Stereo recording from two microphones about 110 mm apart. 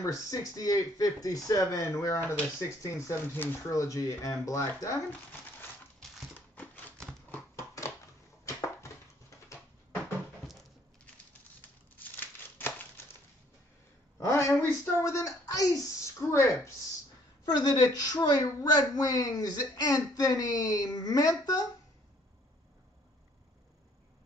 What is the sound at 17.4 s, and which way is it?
Speech, 40° left (ahead or behind).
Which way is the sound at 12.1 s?
20° left (ahead or behind).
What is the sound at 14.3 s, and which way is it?
Speech, 25° left (ahead or behind).